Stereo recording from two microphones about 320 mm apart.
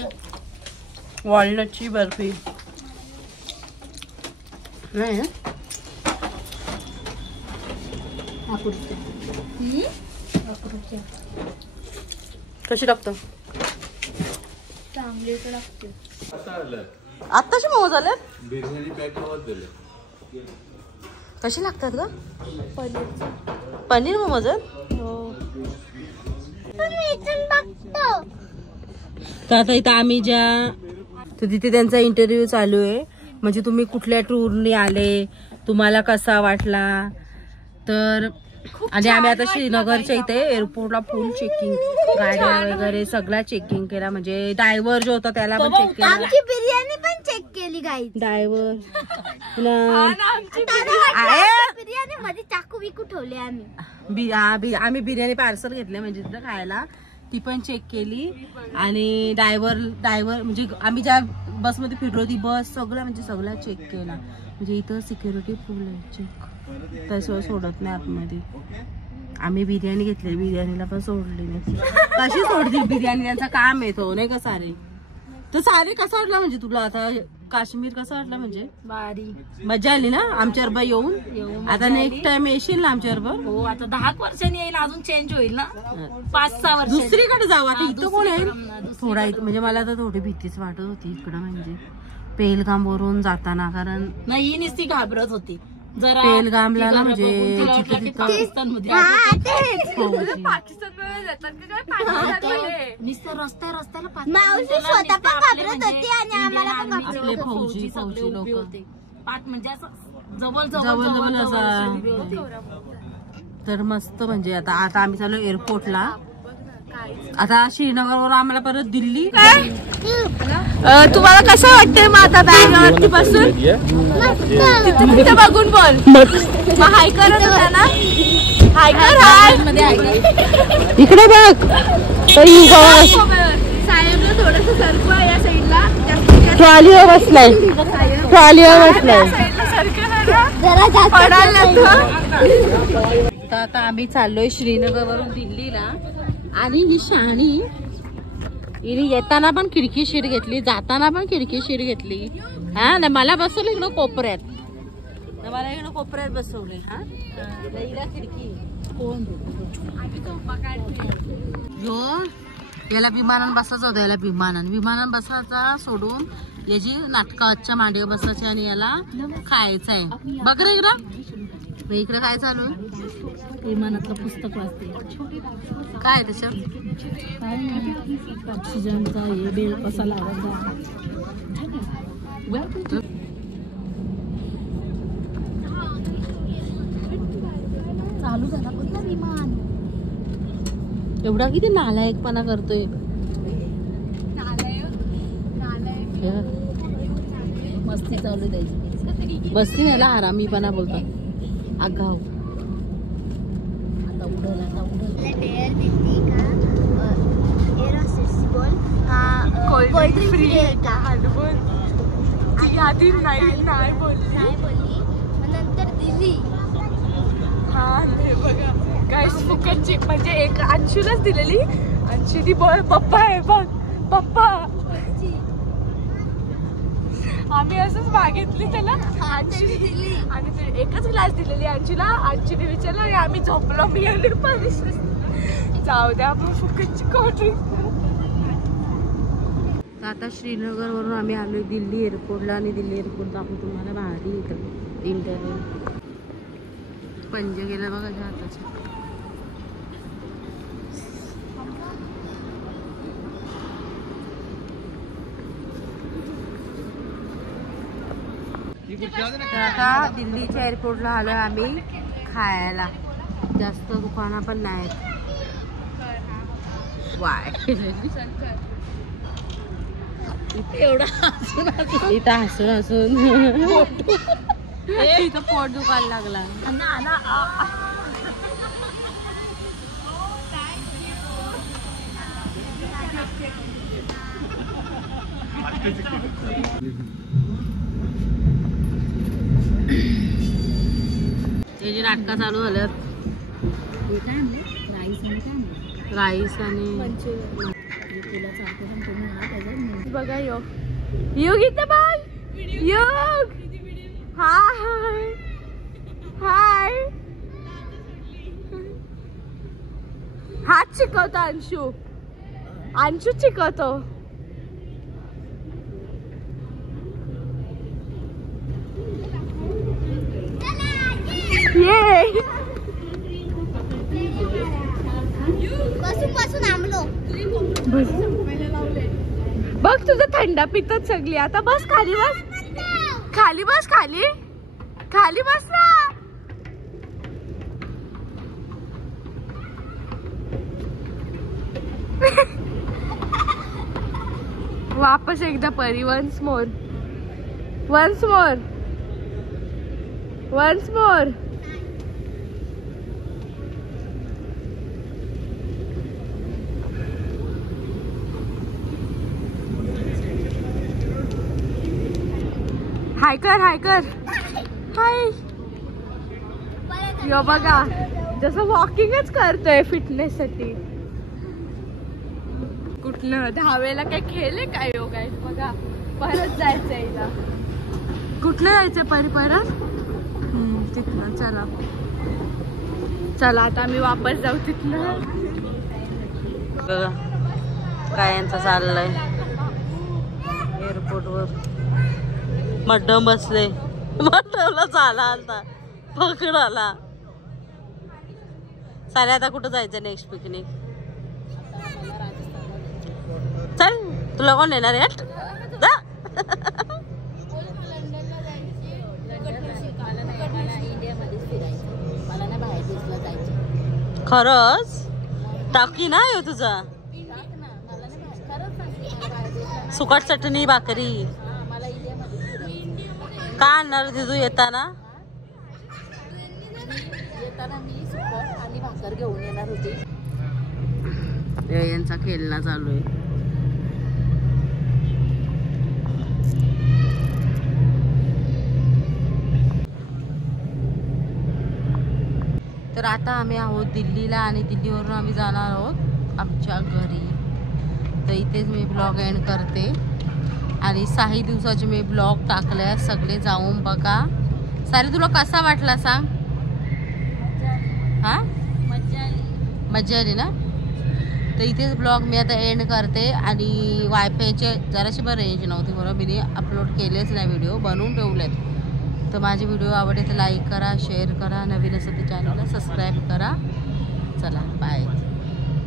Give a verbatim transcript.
वॉलनटची बर्फी नाही कशी लागतं चांगली तर लागते आत्ताशी मोमोज आलेत बिर्याणी पॅक दिले कशी लागतात ग पनीर पनीर मोमोज हो तर आता इथं आम्ही ज्या तर तिथे त्यांचा इंटरव्ह्यू चालू आहे म्हणजे तुम्ही कुठल्या टूरने आले तुम्हाला कसा वाटला तर आणि आम्ही आता श्रीनगरच्या इथे एअरपोर्टला फुल चेकिंग गाड्या वगैरे सगळा चेकिंग केला म्हणजे ड्रायव्हर जो होता त्याला पण चेक केला आमची बिर्याणी पण चेक केली गाईस ड्रायव्हर बिर्याणी मध्ये चाकू बिकू ठेवले आम्ही आम्ही बिर्याणी पार्सल घेतले म्हणजे तिथं खायला ती पण चेक केली आणि ड्रायव्हर ड्रायव्हर म्हणजे आम्ही ज्या बसमध्ये फिरलो ती बस सगळं म्हणजे सगळं चेक केला म्हणजे इथं सिक्युरिटी फुल आहे चेक त्याशिवाय सोडत नाही आतमध्ये आम्ही बिर्याणी घेतली बिर्याणीला पण सोडली नाही कशी सोडली बिर्याणी त्यांचा काम येतो नाही का सारे तर सारे कसा वाटला म्हणजे तुला आता काश्मीर कसा वाटला म्हणजे भारी मजा आली ना आमच्या बरोबर येऊन आता नेक्स्ट टाइम येशील ना आमच्या बरोबर हो आता दहा वर्षांनी येईल अजून चेंज होईल ना पाच सहा वर्ष दुसरीकडे जाऊ आता इथं कोण आहे थोडा म्हणजे मला तर थोडी भीतीच वाटत होती इकडं म्हणजे पेलगाम वरून जाताना कारण नाही नुसती घाबरत होती जरा पेलगामला म्हणजे पाकिस्तान रस्त्या रस्त्याला आपले फौजी फौजी लोक होते पाच म्हणजे असं जवळ जवळ जवळ असा तर मस्त म्हणजे आता आता आम्ही चाललो एअरपोर्टला आता श्रीनगरवर आम्हाला परत दिल्ली तुम्हाला कसं वाटतंय मग आता बँगवरती बसून तिथे बघून बोल मग हाय करत होता ना हाय कर हाय इकडे बघ साहेबला थोडस सरकवा या साईडला ट्रॉलीवर बसलाय ट्रॉलीवर बसलाय तर आता आम्ही चाललोय श्रीनगर वरून दिल्लीला आणि ही शहाणी हिने येताना पण खिडकी शीट घेतली जाताना पण खिडकी शीट घेतली हा ना मला बसवलं इकडं कोपऱ्यात मला इकडं कोपऱ्यात बसवले हा हिला खिडकी कोण यो याला विमानात बसायचं होतं याला विमानात विमानात बसायचा सोडून याची नाटकाच्या मांडीवर बसायची आणि याला खायचं आहे बघ रे इकडं इकडं काय चालू आहे विमानातलं पुस्तक वाचते काय त्याच्यात ऑक्सिजनचा हे बेल कसा लावायचा चालू झाला कुठला विमान एवढा किती नालायकपणा करतोय मस्ती चालू द्यायची बसती नाही आरामीपणा बोलतात आगाव आता उडल आता उडल फ्री आहे का बोल ती आधी नाही नाही बोलली नाही बोलली नंतर दिली हा हे बघा गाईस फुकटची म्हणजे एक अंशूलाच दिलेली अंशू ती बोल पप्पा आहे बघ पप्पा आम्ही असंच मागितली त्याला दिली आणि ते एकच ग्लास दिलेली अंशूला अंशूने विचारलं आणि आम्ही झोपलो मी आणि जाऊ द्या आपण फुकटची कोल्ड्रिंक आता श्रीनगर वरून आम्ही आलो दिल्ली एअरपोर्टला आणि दिल्ली एअरपोर्ट दाखवू तुम्हाला भारी इंटरव्ह्यू पंजे गेलं बघा हाताचे. आता दिल्लीच्या एअरपोर्टला आलोय आम्ही खायला. जास्त दुकानं पण नाहीत. वाय एवढा इथं हसून हसून इथं पोट दुखायला लागला. हे जे नाटकं चालू झालं राईस आणि बघा योग योग इथं बघ योग. हाय हाय हात शिकवतो अंशू. अंशू शिकवतो. ये बसून बसून आमलो बघ तुझं थंडा पितात सगळी. आता बस खाली बस खाली बस खाली खाली बस ना. वापस एकदा परी. Once more once more once more. हाय कर हाय कर हाय. यो बघा जसं वॉकिंगच करतोय फिटनेस साठी. कुठलं दहावेला काय खेळले काय योग आहे बघा. परत जायचंय इला. कुठलं जायचंय परी परत. हम्म तिथनं चला चला आता आम्ही वापस जाऊ तिथनं. बघा काय यांचं चाललंय एअरपोर्ट वर. मड्डम बसले. मड्डमला झाला आता पकडाला. सारे आता कुठं जायचं नेक्स्ट पिकनिक. चल तुला कोण येणार आहे. खरंच टाकी ना यो तुझा. सुकट चटणी भाकरी का आणणार दिदू येताना. येताना मी सुकट आणि भाकर घेऊन येणार होती. यांचा खेळणं चालू आहे. तर आता आम्ही आहोत दिल्लीला आणि दिल्लीवरून आम्ही जाणार आहोत आमच्या घरी. तर इथेच मी ब्लॉग एंड करते आणि सहा दिवसाचे मी ब्लॉग टाकले. सगळे जाऊन बघा. सारे तुला कसा वाटला सांग. हा मजा आली मजा आली ना. तर इथेच ब्लॉग मी आता एंड करते. आणि वायफायचे जराशी बरं रेंज नव्हती बरोबर. मी अपलोड केलेच नाही व्हिडिओ बनवून ठेवलेत. तर माझे व्हिडिओ आवडले तर लाईक करा शेअर करा. नवीन असेल तर चॅनलला सबस्क्राईब करा. चला बाय.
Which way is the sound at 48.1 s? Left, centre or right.
Right.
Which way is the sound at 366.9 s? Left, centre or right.
Centre.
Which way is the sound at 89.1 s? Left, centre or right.
Centre.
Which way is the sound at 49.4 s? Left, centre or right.
Centre.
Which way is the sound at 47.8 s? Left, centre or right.
Centre.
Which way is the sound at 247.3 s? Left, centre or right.
Centre.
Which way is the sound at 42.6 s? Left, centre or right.
Centre.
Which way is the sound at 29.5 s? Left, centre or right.
Centre.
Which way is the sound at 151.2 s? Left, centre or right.
Centre.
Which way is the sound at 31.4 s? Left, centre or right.
Centre.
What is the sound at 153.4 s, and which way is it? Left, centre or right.
A woman's voice, centre.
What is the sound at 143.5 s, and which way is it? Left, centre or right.
A woman's voice, centre.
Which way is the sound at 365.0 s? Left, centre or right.
Centre.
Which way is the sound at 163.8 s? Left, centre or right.
Centre.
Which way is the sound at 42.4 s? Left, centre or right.
Centre.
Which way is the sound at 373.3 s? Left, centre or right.
Centre.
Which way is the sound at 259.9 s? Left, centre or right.
Centre.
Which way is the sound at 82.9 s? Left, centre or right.
Centre.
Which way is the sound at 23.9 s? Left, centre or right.
Centre.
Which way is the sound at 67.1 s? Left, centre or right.
Centre.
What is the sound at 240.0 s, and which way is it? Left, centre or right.
Speech, centre.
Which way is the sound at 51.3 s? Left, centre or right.
Centre.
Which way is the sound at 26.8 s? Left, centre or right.
Centre.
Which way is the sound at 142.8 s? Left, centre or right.
Centre.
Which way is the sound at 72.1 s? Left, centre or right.
Centre.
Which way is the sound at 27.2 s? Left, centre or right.
Centre.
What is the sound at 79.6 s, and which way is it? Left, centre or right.
A woman's voice, centre.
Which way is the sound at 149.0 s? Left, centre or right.
Centre.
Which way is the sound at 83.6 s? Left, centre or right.
Centre.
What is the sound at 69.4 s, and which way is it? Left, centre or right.
Speech, centre.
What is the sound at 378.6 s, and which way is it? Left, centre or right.
Speech, centre.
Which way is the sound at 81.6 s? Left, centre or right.
Centre.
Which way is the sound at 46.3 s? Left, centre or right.
Centre.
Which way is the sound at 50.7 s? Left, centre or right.
Centre.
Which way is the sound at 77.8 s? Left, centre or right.
Centre.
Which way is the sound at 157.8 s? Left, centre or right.
Centre.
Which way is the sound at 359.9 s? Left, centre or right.
Centre.